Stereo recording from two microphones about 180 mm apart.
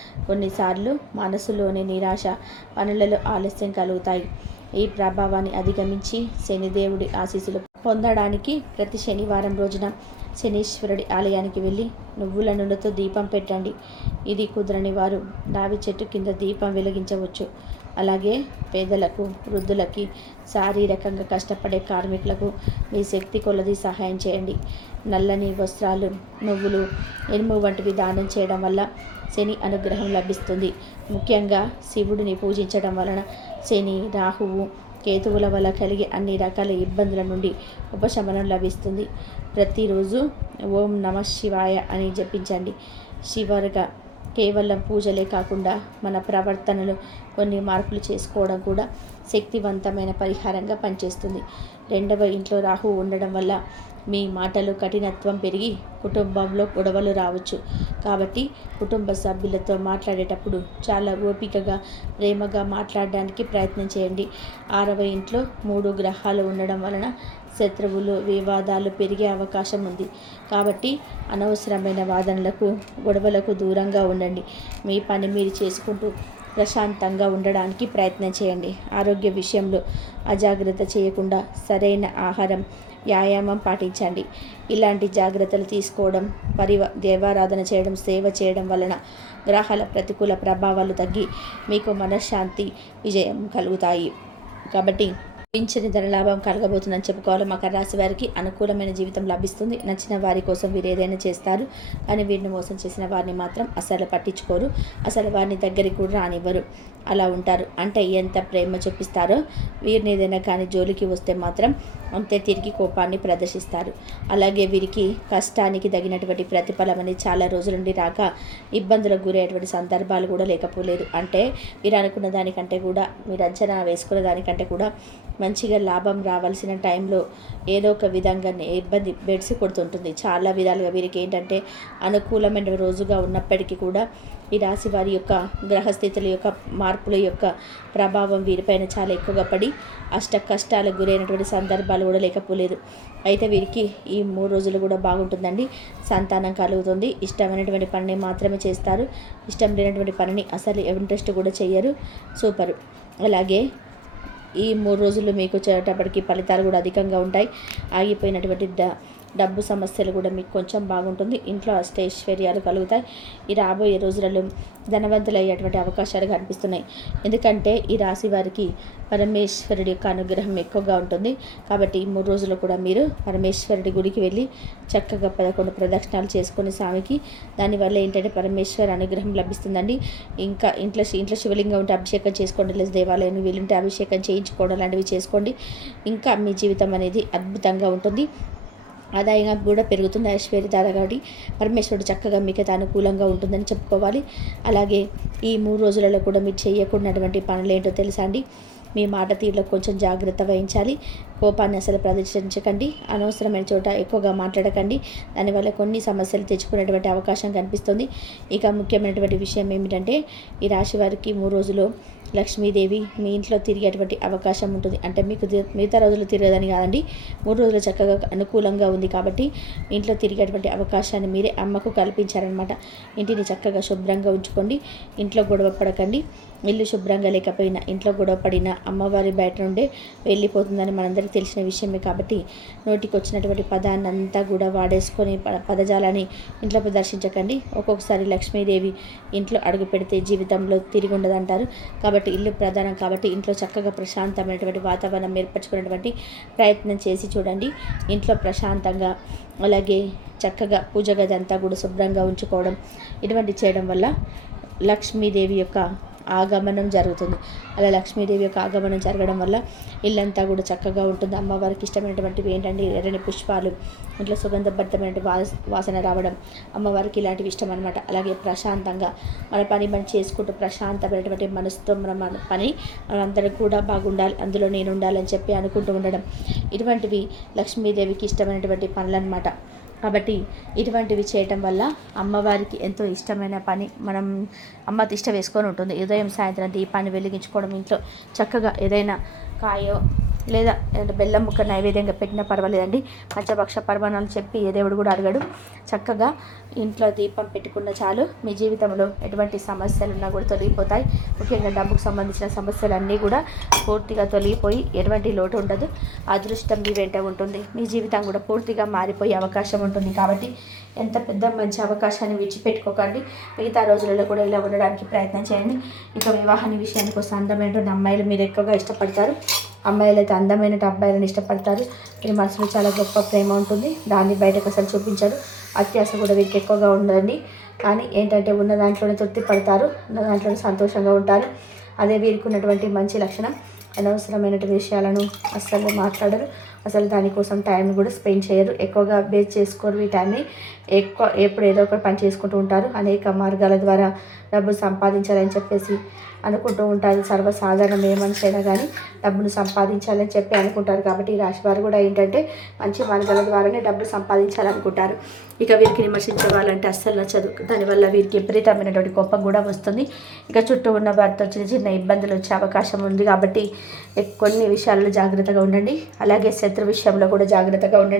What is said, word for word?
కొన్నిసార్లు మనసులోని నిరాశ పనులలో ఆలస్యం కలుగుతాయి. ఈ ప్రభావాన్ని అధిగమించి శనిదేవుడి ఆశీస్సులు పొందడానికి ప్రతి శనివారం రోజున శనీశ్వరుడి ఆలయానికి వెళ్ళి నువ్వుల నూనెతో దీపం పెట్టండి. ఇది కుదరని వారు రావి చెట్టు కింద దీపం వెలిగించవచ్చు. అలాగే పేదలకు, వృద్ధులకి, శారీరకంగా కష్టపడే కార్మికులకు మీ శక్తి కొలది సహాయం చేయండి. నల్లని వస్త్రాలు, నువ్వులు, ఇనుము వంటివి దానం చేయడం వల్ల శని అనుగ్రహం లభిస్తుంది. ముఖ్యంగా శివుడిని పూజించడం వలన శని, రాహువు, కేతువుల వల్ల కలిగే అన్ని రకాల ఇబ్బందుల నుండి ఉపశమనం లభిస్తుంది. ప్రతిరోజు ఓం నమః శివాయ అని జపించండి. శివరుగా కేవలం పూజలే కాకుండా మన ప్రవర్తనలు కొన్ని మార్పులు చేసుకోవడం కూడా శక్తివంతమైన పరిహారంగా పనిచేస్తుంది. రెండవ ఇంట్లో రాహువు ఉండడం వల్ల మీ మాటలు కఠినత్వం పెరిగి కుటుంబంలో గొడవలు రావచ్చు. కాబట్టి కుటుంబ సభ్యులతో మాట్లాడేటప్పుడు చాలా ఓపికగా, ప్రేమగా మాట్లాడడానికి ప్రయత్నం చేయండి. ఆరవ ఇంట్లో మూడు గ్రహాలు ఉండడం వలన శత్రువులు, వివాదాలు పెరిగే అవకాశం ఉంది. కాబట్టి అనవసరమైన వాదనలకు, గొడవలకు దూరంగా ఉండండి. మీ పని మీరు చేసుకుంటూ ప్రశాంతంగా ఉండడానికి ప్రయత్నం చేయండి. ఆరోగ్య విషయంలో అజాగ్రత్త చేయకుండా సరైన ఆహారం, వ్యాయామం పాటించండి. ఇలాంటి జాగ్రత్తలు తీసుకోవడం, పరివ దేవారాధన చేయడం, సేవ చేయడం వలన గ్రహాల ప్రతికూల ప్రభావాలు తగ్గి మీకు మనశ్శాంతి, విజయం కలుగుతాయి. కాబట్టి పింఛని ధనలాభం కలగబోతుందని చెప్పుకోవాలి. మకర రాశి వారికి అనుకూలమైన జీవితం లభిస్తుంది. నచ్చిన వారి కోసం వీరు ఏదైనా చేస్తారు, కానీ వీరిని మోసం చేసిన వారిని మాత్రం అసలు పట్టించుకోరు. అసలు వారిని దగ్గరికి కూడా రానివ్వరు. అలా ఉంటారు. అంటే ఎంత ప్రేమ చూపిస్తారో వీరిని ఏదైనా కానీ జోలికి వస్తే మాత్రం అంతే తిరిగి కోపాన్ని ప్రదర్శిస్తారు. అలాగే వీరికి కష్టానికి తగినటువంటి ప్రతిఫలం అనేది చాలా రోజుల నుండి రాక ఇబ్బందులకు గురయ్యేటువంటి సందర్భాలు కూడా లేకపోలేదు. అంటే మీరు అనుకున్న దానికంటే కూడా, మీరు అంచనా వేసుకున్న దానికంటే కూడా మంచిగా లాభం రావాల్సిన టైంలో ఏదో ఒక విధంగా ఇబ్బంది బెడ్స్ కొడుతుంటుంది. చాలా విధాలుగా వీరికి ఏంటంటే అనుకూలమైన రోజుగా ఉన్నప్పటికీ కూడా ఈ రాశి వారి యొక్క గ్రహస్థితుల యొక్క మార్పుల యొక్క ప్రభావం వీరిపైన చాలా ఎక్కువగా పడి అష్ట కష్టాలకు గురైనటువంటి సందర్భాలు కూడా లేకపోలేదు. అయితే వీరికి ఈ మూడు రోజులు కూడా బాగుంటుందండి. సంతానం కలుగుతుంది. ఇష్టమైనటువంటి పనిని మాత్రమే చేస్తారు. ఇష్టం లేనటువంటి పనిని అసలు ఇంట్రెస్ట్ కూడా చెయ్యరు. సూపరు. అలాగే ఈ మూడు రోజులు మీకు వచ్చేటప్పటికి ఫలితాలు కూడా అధికంగా ఉంటాయి. ఆగిపోయినటువంటి డ డబ్బు సమస్యలు కూడా మీకు కొంచెం బాగుంటుంది. ఇంట్లో అష్టైశ్వర్యాలు కలుగుతాయి. ఈ రాబోయే రోజులలో ధనవంతులు అయ్యేటువంటి అవకాశాలు కనిపిస్తున్నాయి. ఎందుకంటే ఈ రాశి వారికి పరమేశ్వరుడి యొక్క అనుగ్రహం ఎక్కువగా ఉంటుంది. కాబట్టి ఈ మూడు రోజులు కూడా మీరు పరమేశ్వరుడి గుడికి వెళ్ళి చక్కగా పదకొండు ప్రదక్షిణాలు చేసుకునే స్వామికి, దానివల్ల ఏంటంటే పరమేశ్వర అనుగ్రహం లభిస్తుందండి. ఇంకా ఇంట్లో ఇంట్లో శివలింగం ఉంటే అభిషేకం చేసుకోండి, లేదా దేవాలయం వీలుంటే అభిషేకం చేయించుకోవడం లాంటివి చేసుకోండి. ఇంకా మీ జీవితం అనేది అద్భుతంగా ఉంటుంది. ఆదాయం కూడా పెరుగుతుంది. ఐశ్వర్యదాతగాడి పరమేశ్వరుడు చక్కగా మీకు అనుకూలంగా ఉంటుందని చెప్పుకోవాలి. అలాగే ఈ మూడు రోజులలో కూడా మీరు చేయకూడనటువంటి పనులు ఏంటో తెలుసా అండి? మీ మాట తీరులో కొంచెం జాగ్రత్త వహించాలి. కోపాన్ని అసలు ప్రదర్శించకండి. అనవసరమైన చోట ఎక్కువగా మాట్లాడకండి. దానివల్ల కొన్ని సమస్యలు తెచ్చుకునేటువంటి అవకాశం కనిపిస్తుంది. ఇక ముఖ్యమైనటువంటి విషయం ఏమిటంటే, ఈ రాశి వారికి మూడు రోజులు లక్ష్మీదేవి మీ ఇంట్లో తిరిగేటువంటి అవకాశం ఉంటుంది. అంటే మీకు మిగతా రోజులు తిరగదని కాదండి, మూడు రోజులు చక్కగా అనుకూలంగా ఉంది కాబట్టి ఇంట్లో తిరిగేటువంటి అవకాశాన్ని మీరే అమ్మకు కల్పించారనమాట. ఇంటిని చక్కగా శుభ్రంగా ఉంచుకోండి. ఇంట్లో గొడవ పడకండి. ఇల్లు శుభ్రంగా లేకపోయినా, ఇంట్లో గొడవ పడినా అమ్మవారి బయట నుండే వెళ్ళిపోతుందని మనందరికీ తెలిసిన విషయమే. కాబట్టి నోటికి వచ్చినటువంటి పదాన్ని అంతా కూడా వాడేసుకొని పదజాలాన్ని ఇంట్లో ప్రదర్శించకండి. ఒక్కొక్కసారి లక్ష్మీదేవి ఇంట్లో అడుగు పెడితే జీవితంలో తిరిగి ఉండదంటారు. కాబట్టి ఇల్లు ప్రధానం కాబట్టి ఇంట్లో చక్కగా ప్రశాంతమైనటువంటి వాతావరణం ఏర్పరచుకునేటువంటి ప్రయత్నం చేసి చూడండి. ఇంట్లో ప్రశాంతంగా, అలాగే చక్కగా పూజ గది అంతా కూడా శుభ్రంగా ఉంచుకోవడం, ఇటువంటి చేయడం వల్ల లక్ష్మీదేవి యొక్క ఆగమనం జరుగుతుంది. అలా లక్ష్మీదేవి యొక్క ఆగమనం జరగడం వల్ల ఇల్లంతా కూడా చక్కగా ఉంటుంది. అమ్మవారికి ఇష్టమైనటువంటివి ఏంటంటే ఎర్రని పుష్పాలు, ఇంట్లో సుగంధభరితమైన వాసన రావడం, అమ్మవారికి ఇలాంటివి ఇష్టం అనమాట. అలాగే ప్రశాంతంగా మన పని మనం చేసుకుంటూ ప్రశాంతమైనటువంటి మనసుతో మన పని మనందరం కూడా బాగుండాలి, అందులో నేను ఉండాలని చెప్పి అనుకుంటూ ఉండడం, ఇటువంటివి లక్ష్మీదేవికి ఇష్టమైనటువంటి పనులు అనమాట. కాబట్టి ఇటువంటివి చేయటం వల్ల అమ్మవారికి ఎంతో ఇష్టమైన పని. మనం అమ్మ తిష్ట వేసుకొని ఉంటుంది. ఉదయం సాయంత్రం దీపాన్ని వెలిగించుకోవడం, ఇంట్లో చక్కగా ఏదైనా కాయో లేదా బెల్లం ముక్క నైవేద్యంగా పెట్టినా పర్వాలేదండి. పంచభక్ష పర్వణాలు చెప్పి ఏ దేవుడు కూడా అడగడు. చక్కగా ఇంట్లో దీపం పెట్టుకున్న చాలు, మీ జీవితంలో ఎటువంటి సమస్యలు ఉన్నా కూడా తొలగిపోతాయి. ముఖ్యంగా డబ్బుకు సంబంధించిన సమస్యలన్నీ కూడా పూర్తిగా తొలగిపోయి ఎటువంటి లోటు ఉండదు. అదృష్టం మీ వెంట ఉంటుంది. మీ జీవితం కూడా పూర్తిగా మారిపోయే అవకాశం ఉంటుంది. కాబట్టి ఎంత పెద్ద మంచి అవకాశాన్ని విడిచిపెట్టుకోకండి. మిగతా రోజులలో కూడా ఇలా ఉండడానికి ప్రయత్నం చేయండి. ఇక వివాహాన్ని విషయానికి వస్తే, అందమైనటువంటి అమ్మాయిలు మీరు ఎక్కువగా ఇష్టపడతారు. అమ్మాయిలు అయితే అందమైన అబ్బాయిలను ఇష్టపడతారు. మీ మనసులో చాలా గొప్ప ప్రేమ ఉంటుంది. దాన్ని బయటకు అసలు చూపించారు. అత్యాశ కూడా వీరికి ఎక్కువగా ఉందండి. కానీ ఏంటంటే ఉన్న దాంట్లోనే తృప్తి పడతారు, ఉన్న దాంట్లోనే సంతోషంగా ఉంటారు. అదే వీరికి ఉన్నటువంటి మంచి లక్షణం. అనవసరమైనటువంటి విషయాలను అస్సలు మాట్లాడరు. అసలు దానికోసం టైం కూడా స్పెండ్ చేయరు. ఎక్కువగా బేస్ చేసుకోరు. ఈ టైంని ఎక్కువ ఎప్పుడు ఏదో ఒకటి పని చేసుకుంటూ ఉంటారు. అనేక మార్గాల ద్వారా డబ్బులు సంపాదించాలని చెప్పేసి అనుకుంటూ ఉంటారు. సర్వసాధారణం ఏ మనిషి అయినా కానీ డబ్బును సంపాదించాలని చెప్పి అనుకుంటారు. కాబట్టి ఈ రాశి వారు కూడా ఏంటంటే మంచి మార్గాల ద్వారానే డబ్బులు సంపాదించాలనుకుంటారు. ఇక వీరికి విమర్శించవాలంటే అస్సలు నచ్చదు. దానివల్ల వీరికి విపరీతమైనటువంటి కోపం కూడా వస్తుంది. ఇక చుట్టూ ఉన్న వారితో చిన్న చిన్న ఇబ్బందులు వచ్చే అవకాశం ఉంది. కాబట్టి కొన్ని విషయాల్లో జాగ్రత్తగా ఉండండి. అలాగే శత్రు విషయంలో కూడా జాగ్రత్తగా ఉండండి.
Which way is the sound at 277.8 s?
25° right (ahead or behind).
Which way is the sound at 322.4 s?
20° right (ahead or behind).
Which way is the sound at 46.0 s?
25° right (ahead or behind).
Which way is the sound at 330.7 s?
15° right (ahead or behind).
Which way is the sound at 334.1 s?
15° right (ahead or behind).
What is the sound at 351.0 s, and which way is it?
A woman's voice, 15° right (ahead or behind).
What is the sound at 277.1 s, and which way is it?
A woman's voice, 90° right.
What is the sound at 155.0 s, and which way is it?
A woman's voice, 25° right (ahead or behind).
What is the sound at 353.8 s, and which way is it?
A woman's voice, 10° right (ahead or behind).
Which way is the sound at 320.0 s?
15° right (ahead or behind).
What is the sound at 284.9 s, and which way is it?
A woman's voice, 20° right (ahead or behind).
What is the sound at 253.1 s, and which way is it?
A woman's voice, 20° right (ahead or behind).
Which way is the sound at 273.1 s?
30° right (ahead or behind).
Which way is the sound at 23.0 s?
20° right (ahead or behind).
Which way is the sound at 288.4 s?
15° right (ahead or behind).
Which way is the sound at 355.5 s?
60° right (ahead or behind).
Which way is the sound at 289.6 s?
25° right (ahead or behind).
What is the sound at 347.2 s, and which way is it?
A woman's voice, 15° right (ahead or behind).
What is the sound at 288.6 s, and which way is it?
A woman's voice, centre (ahead or behind).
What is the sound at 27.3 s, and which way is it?
A woman's voice, 25° right (ahead or behind).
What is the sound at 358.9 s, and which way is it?
Speech, 10° left (ahead or behind).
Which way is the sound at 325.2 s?
10° right (ahead or behind).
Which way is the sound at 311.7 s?
15° right (ahead or behind).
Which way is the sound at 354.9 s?
35° right (ahead or behind).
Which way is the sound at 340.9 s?
10° right (ahead or behind).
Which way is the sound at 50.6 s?
25° right (ahead or behind).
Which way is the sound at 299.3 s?
20° right (ahead or behind).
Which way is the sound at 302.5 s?
10° right (ahead or behind).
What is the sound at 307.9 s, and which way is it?
A woman's voice, centre (ahead or behind).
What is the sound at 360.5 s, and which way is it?
A woman's voice, centre (ahead or behind).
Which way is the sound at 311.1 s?
20° right (ahead or behind).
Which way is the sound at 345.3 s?
10° right (ahead or behind).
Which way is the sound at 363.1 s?
15° left (ahead or behind).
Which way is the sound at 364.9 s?
5° right (ahead or behind).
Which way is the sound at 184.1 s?
25° right (ahead or behind).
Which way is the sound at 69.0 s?
25° right (ahead or behind).